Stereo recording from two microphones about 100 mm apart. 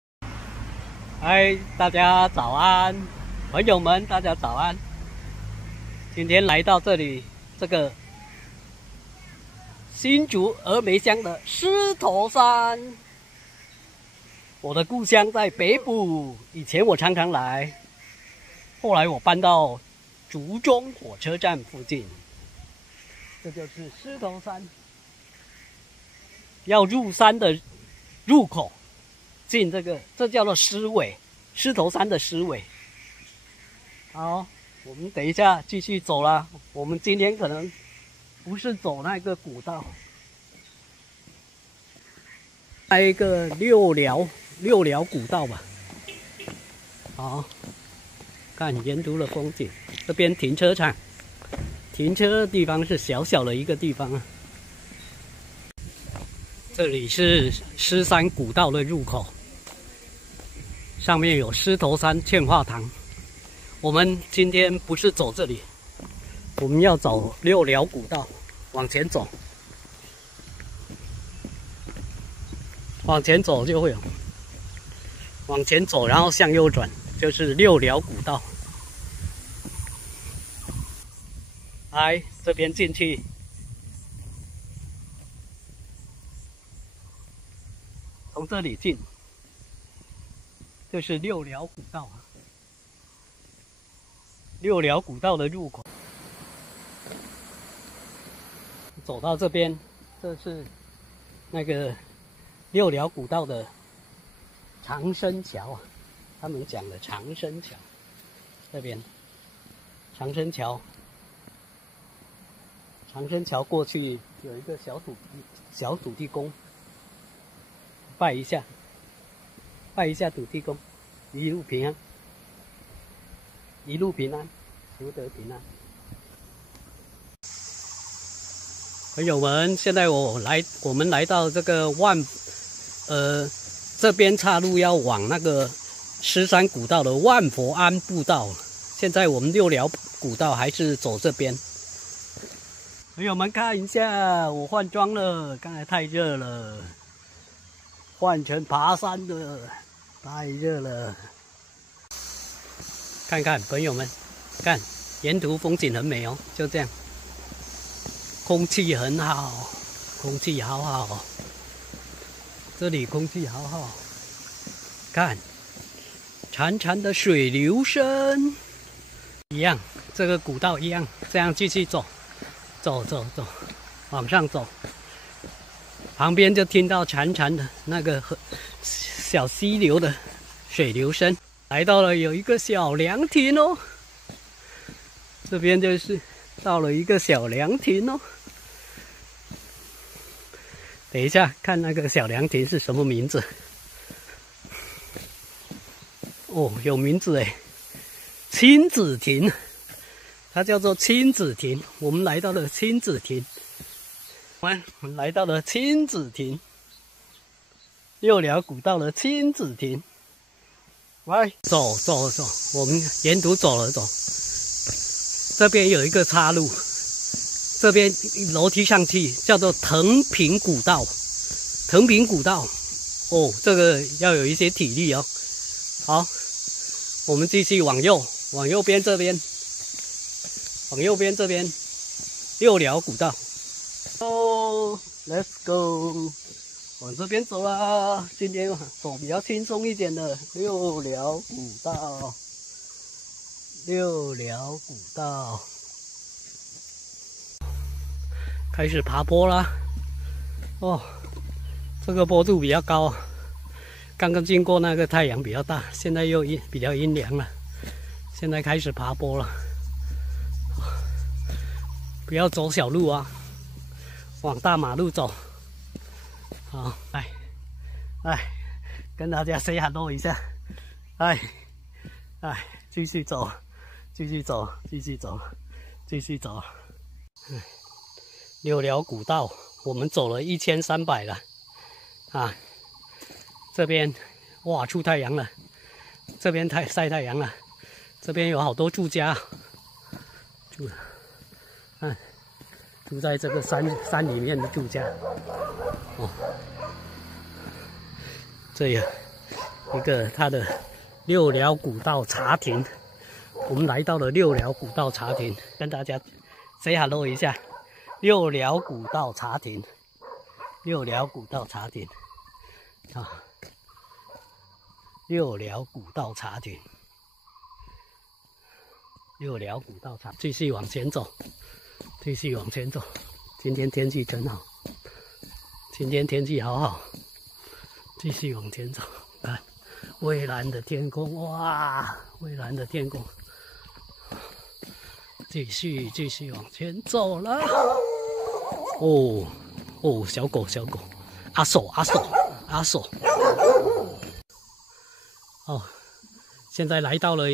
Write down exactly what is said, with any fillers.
嗨，大家早安，朋友们，大家早安。今天来到这里，这个新竹峨眉乡的狮头山，我的故乡在北部，以前我常常来，后来我搬到竹中火车站附近。这就是狮头山，要入山的入口。 进这个，这叫做狮尾，狮头山的狮尾。好，我们等一下继续走啦。我们今天可能不是走那个古道，来一个六寮六寮古道吧。好，看沿途的风景。这边停车场，停车的地方是小小的一个地方啊。这里是狮山古道的入口。 上面有狮头山劝化堂，我们今天不是走这里，我们要走六寮古道，往前走，往前走就会有，往前走，然后向右转就是六寮古道。来，这边进去。 从这里进。 这是六寮古道啊，六寮古道的入口。走到这边，这是那个六寮古道的长生桥啊，他们讲的长生桥。这边长生桥，长生桥过去有一个小土地小土地公，拜一下。 拜一下土地公，一路平安，一路平安，求得平安。朋友们，现在我来，我们来到这个万，呃，这边岔路要往那个狮山古道的万佛庵步道。现在我们六寮古道还是走这边。朋友们看一下，我换装了，刚才太热了。 换成爬山的，太热了。看看朋友们，看沿途风景很美哦，就这样，空气很好，空气好好，这里空气好好。看，潺潺的水流声，一样，这个古道一样，这样继续走，走走走，往上走。 旁边就听到潺潺的那个小溪流的水流声，来到了有一个小凉亭哦， 这边就是到了一个小凉亭哦。等一下看那个小凉亭是什么名字？哦，有名字诶，亲子亭，它叫做亲子亭。我们来到了亲子亭，我们来到了亲子亭，六寮古道的亲子亭。来，走走走，我们沿途走了走。这边有一个岔路，这边楼梯上去叫做藤平古道。藤平古道，哦，这个要有一些体力哦。好，我们继续往右，往右边这边，往右边这边，六寮古道。哦 ，Let's go， 往这边走啦。今天走比较轻松一点的六寮古道。六寮古道开始爬坡啦！哦，这个坡度比较高啊。刚刚经过那个太阳比较大，现在又阴比较阴凉了。现在开始爬坡了，不要走小路啊，往大马路走。好，来，来，跟大家 say hello 一下，哎，哎，继续走。继续走，继续走，继续走。六寮古道，我们走了一千三百了啊！这边哇，出太阳了，这边太晒太阳了，这边有好多住家，住，看，住在这个山山里面的住家。哦，这有一个它的六寮古道茶亭。我们来到了六寮古道茶亭，跟大家 say hello 一下。六寮古道茶亭，六寮古道茶亭，啊，六寮古道茶亭，六寮古道茶，继续往前走，继续往前走。今天天气真好，今天天气好好，继续往前走。看，蔚蓝的天空，哇，蔚蓝的天空。继续继续往前走了。哦哦，小狗小狗，阿手阿手阿手。哦，现在来到了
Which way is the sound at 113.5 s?
30° left (ahead or behind).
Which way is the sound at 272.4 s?
20° left (ahead or behind).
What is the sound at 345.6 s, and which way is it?
Turkey, 25° right (ahead or behind).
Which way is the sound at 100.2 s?
Centre (ahead or behind).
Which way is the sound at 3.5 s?
5° left (ahead or behind).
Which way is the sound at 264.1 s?
Centre (ahead or behind).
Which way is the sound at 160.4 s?
15° right (ahead or behind).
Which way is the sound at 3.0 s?
10° right (ahead or behind).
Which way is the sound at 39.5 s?
Centre (ahead or behind).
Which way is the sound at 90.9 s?
15° left (ahead or behind).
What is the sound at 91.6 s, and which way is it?
Speech, 20° right (ahead or behind).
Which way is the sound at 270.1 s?
35° left (ahead or behind).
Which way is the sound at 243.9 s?
30° left (ahead or behind).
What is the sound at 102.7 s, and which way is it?
Speech, 25° left (ahead or behind).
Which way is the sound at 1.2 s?
5° left (ahead or behind).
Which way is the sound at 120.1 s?
20° left (ahead or behind).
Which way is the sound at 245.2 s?
25° left (ahead or behind).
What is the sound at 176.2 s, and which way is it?
Speech, centre (ahead or behind).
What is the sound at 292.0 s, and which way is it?
Speech, 30° left (ahead or behind).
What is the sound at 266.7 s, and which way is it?
Speech, centre (ahead or behind).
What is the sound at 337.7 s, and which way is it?
Speech, 5° left (ahead or behind).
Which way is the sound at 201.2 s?
15° right (ahead or behind).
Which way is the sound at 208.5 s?
15° left (ahead or behind).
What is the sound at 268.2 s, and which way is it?
Speech, 15° left (ahead or behind).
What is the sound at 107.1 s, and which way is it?
Speech, 10° left (ahead or behind).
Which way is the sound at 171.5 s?
5° right (ahead or behind).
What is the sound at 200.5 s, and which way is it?
Speech, 35° right (ahead or behind).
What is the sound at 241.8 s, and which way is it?
Cricket, 35° left (ahead or behind).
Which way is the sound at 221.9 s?
Centre (ahead or behind).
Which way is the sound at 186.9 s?
25° left (ahead or behind).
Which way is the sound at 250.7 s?
Centre (ahead or behind).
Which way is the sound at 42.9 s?
25° left (ahead or behind).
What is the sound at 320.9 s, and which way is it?
Speech, centre (ahead or behind).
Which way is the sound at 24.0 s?
5° left (ahead or behind).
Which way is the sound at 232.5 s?
Centre (ahead or behind).